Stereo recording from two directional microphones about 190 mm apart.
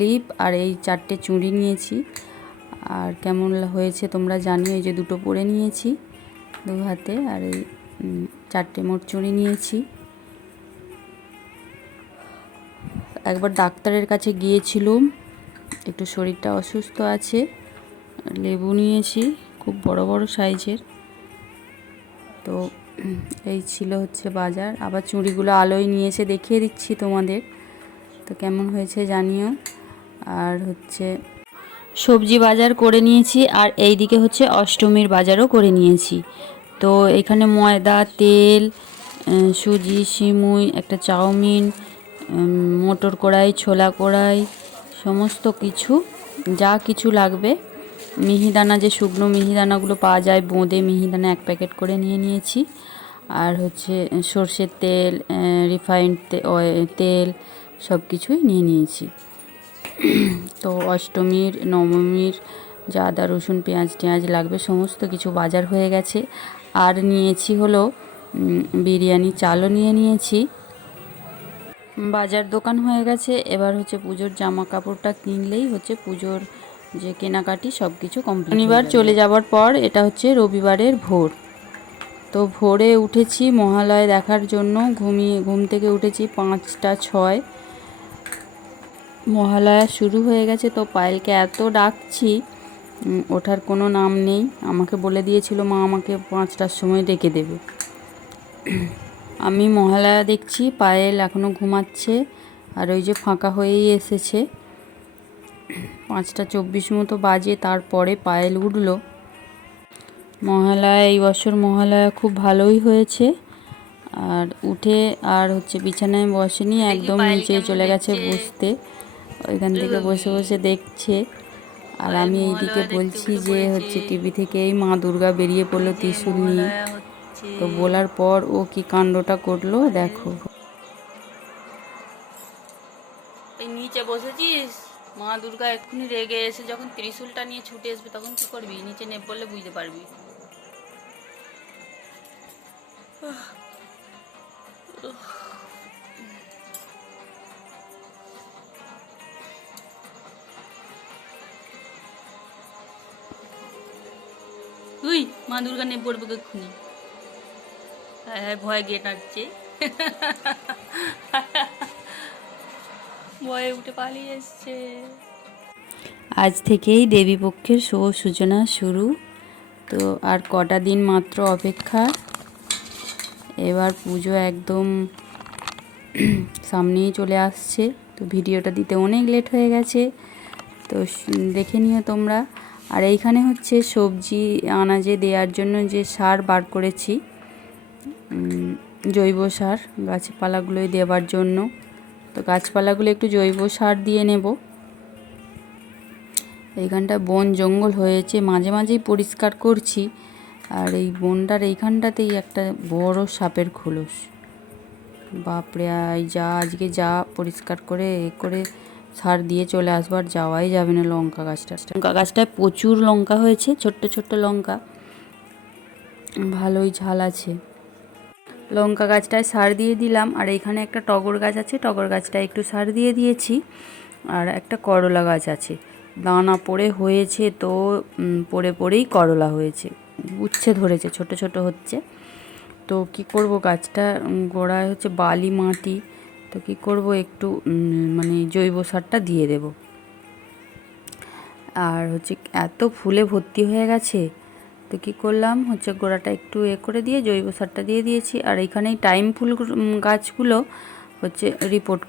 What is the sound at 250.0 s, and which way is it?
Speech, 15° left (ahead or behind).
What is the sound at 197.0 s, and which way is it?
Speech, 15° left (ahead or behind).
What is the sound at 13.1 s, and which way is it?
Speech, 20° left (ahead or behind).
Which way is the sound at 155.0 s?
Centre (ahead or behind).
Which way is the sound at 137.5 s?
5° left (ahead or behind).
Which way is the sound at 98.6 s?
10° left (ahead or behind).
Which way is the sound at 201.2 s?
5° left (ahead or behind).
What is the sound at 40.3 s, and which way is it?
Speech, 15° left (ahead or behind).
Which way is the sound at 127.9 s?
20° left (ahead or behind).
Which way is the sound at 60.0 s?
15° left (ahead or behind).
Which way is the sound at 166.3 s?
35° left (ahead or behind).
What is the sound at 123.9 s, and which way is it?
Music, 15° left (ahead or behind).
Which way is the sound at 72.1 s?
30° left (ahead or behind).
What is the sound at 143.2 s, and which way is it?
A woman's voice, 10° right (ahead or behind).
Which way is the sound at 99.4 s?
25° left (ahead or behind).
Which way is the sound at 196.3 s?
20° left (ahead or behind).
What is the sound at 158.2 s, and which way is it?
A man's voice, 5° right (ahead or behind).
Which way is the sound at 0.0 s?
15° left (ahead or behind).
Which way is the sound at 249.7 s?
5° left (ahead or behind).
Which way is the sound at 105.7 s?
10° left (ahead or behind).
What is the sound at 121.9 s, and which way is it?
Speech, 25° left (ahead or behind).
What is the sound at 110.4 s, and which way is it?
Speech, 25° left (ahead or behind).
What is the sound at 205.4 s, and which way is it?
Speech, 15° left (ahead or behind).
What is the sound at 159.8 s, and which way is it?
Speech, 5° left (ahead or behind).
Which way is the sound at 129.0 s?
15° left (ahead or behind).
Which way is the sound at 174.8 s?
10° left (ahead or behind).